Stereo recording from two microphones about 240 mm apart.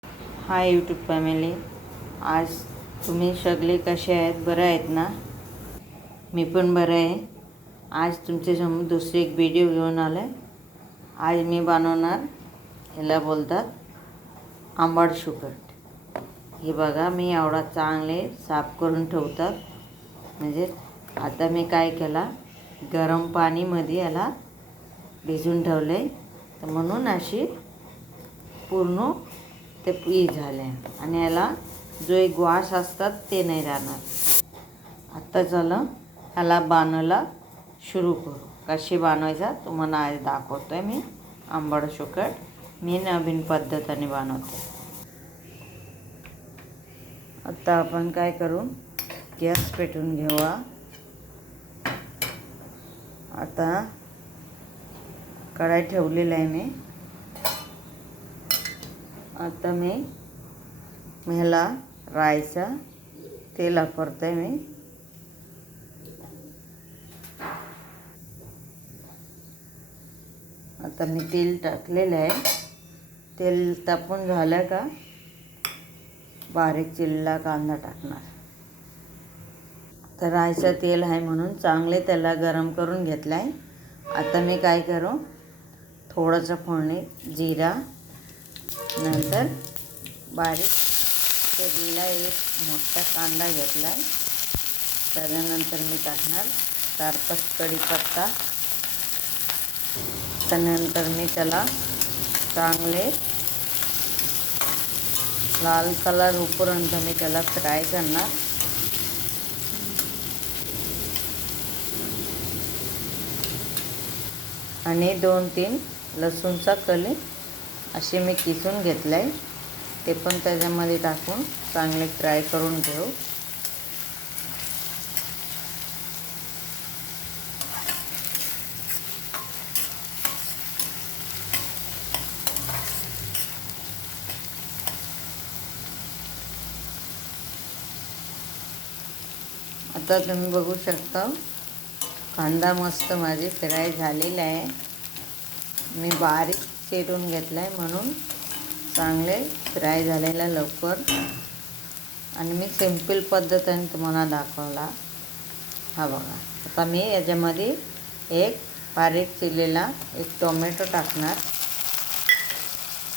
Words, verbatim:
Hi YouTube family, आज तुम्ही सगळे कसे आहेत? बरं आहेत ना? मी पण बरं आहे. आज तुमच्यासमोर दुसरी एक व्हिडिओ घेऊन आलो आहे. आज मी बनवणार, ह्याला बोलतात आंबट सुकट. हे बघा, मी एवढा चांगले साफ करून ठेवतात. म्हणजे आता मी काय केला, गरम पाणीमध्ये याला भिजून ठेवले, तर म्हणून अशी पूर्ण ते पी झाले आणि याला जो एक वास असतात ते नाही राहणार. आता चला ह्याला बनवायला सुरू करू. कशी बनवायचा तुम्हाला आज दाखवतो आहे मी. आंबट सुकट मी नवीन पद्धतीने बनवते. आता आपण काय करू, गॅस पेटवून घेऊया. आता कढाई ठेवलेली आहे मी. आता मी ह्याला राईचा तेल वापरते मी. आता मी तेल टाकलेलं आहे. तेल तापून झालं का बारीक चिरलेला कांदा टाकणार. तर राईचं तेल आहे म्हणून चांगले त्याला गरम करून घेतलं आहे. आता मी काय करू, थोडंसं फोडणी जिरा, नंतर बारीक चिरलेला एक मोठा कांदा घेतला आहे. त्याच्यानंतर मी टाकणार चार पाच कढीपत्ता. त्यानंतर मी त्याला चांगले लाल कलर होईपर्यंत मी त्याला फ्राय करणार. आणि दोन तीन लसूणचा कली असे मी किसून घेतलं आहे, ते पण त्याच्यामध्ये टाकून चांगले फ्राय करून घेऊ. आता तुम्ही बघू शकता कांदा मस्त माझे फ्राय झालेला आहे. मी बारीक चिरून घेतला आहे म्हणून चांगले फ्राय झालेला लवकर. आणि मी सिंपल पद्धतीने तुम्हाला दाखवला. हा बघा, आता मी याच्यामध्ये एक बारीक चिरलेला एक टोमॅटो टाकणार.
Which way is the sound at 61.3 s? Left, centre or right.
Centre.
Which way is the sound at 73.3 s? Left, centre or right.
Centre.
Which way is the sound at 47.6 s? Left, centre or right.
Centre.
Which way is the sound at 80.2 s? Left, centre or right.
Centre.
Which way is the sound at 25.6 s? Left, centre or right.
Centre.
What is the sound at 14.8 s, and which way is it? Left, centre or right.
A woman's voice, centre.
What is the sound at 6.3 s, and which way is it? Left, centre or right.
A woman's voice, centre.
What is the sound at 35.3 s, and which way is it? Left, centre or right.
A woman's voice, centre.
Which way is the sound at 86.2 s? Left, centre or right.
Centre.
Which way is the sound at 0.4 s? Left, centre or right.
Centre.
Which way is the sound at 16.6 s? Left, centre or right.
Centre.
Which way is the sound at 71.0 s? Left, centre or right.
Centre.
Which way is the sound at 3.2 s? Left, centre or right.
Centre.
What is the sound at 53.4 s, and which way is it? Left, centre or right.
Speech, centre.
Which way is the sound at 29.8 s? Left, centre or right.
Centre.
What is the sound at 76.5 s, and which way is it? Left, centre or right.
A woman's voice, centre.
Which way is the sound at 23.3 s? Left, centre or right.
Centre.